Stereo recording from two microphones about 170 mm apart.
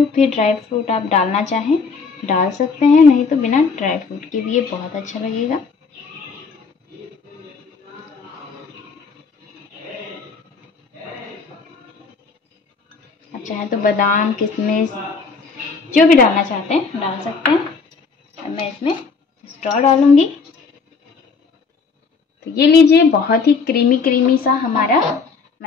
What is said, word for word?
फिर dry fruit आप डालना चाहें डाल सकते हैं, नहीं तो बिना ड्राई फ्रूट के भी ये बहुत अच्छा लगेगा। आप चाहे तो बादाम किशमिश जो भी डालना चाहते हैं डाल सकते हैं। अब मैं इसमें स्ट्रॉ डालूंगी। तो ये लीजिए बहुत ही क्रीमी क्रीमी सा हमारा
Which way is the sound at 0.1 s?
40° left (ahead or behind).